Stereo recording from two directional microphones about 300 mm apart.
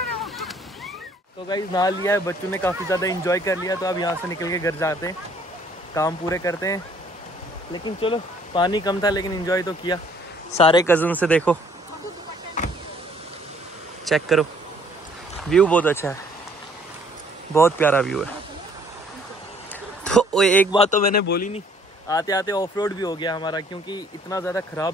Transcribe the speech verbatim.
तो गाइस नहा लिया है, बच्चों ने काफ़ी ज़्यादा एंजॉय कर लिया, तो अब यहाँ से निकल के घर जाते हैं, काम पूरे करते हैं। लेकिन चलो पानी कम था लेकिन एंजॉय तो किया। सारे कज़न से देखो, चेक करो, व्यू बहुत अच्छा है, बहुत प्यारा व्यू है। तो एक बात तो मैंने बोली नहीं, आते आते ऑफ रोड भी हो गया हमारा, क्योंकि इतना ज़्यादा ख़राब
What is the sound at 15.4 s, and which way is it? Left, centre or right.
Speech, centre.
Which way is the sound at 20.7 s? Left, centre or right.
Left.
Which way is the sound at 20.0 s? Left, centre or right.
Centre.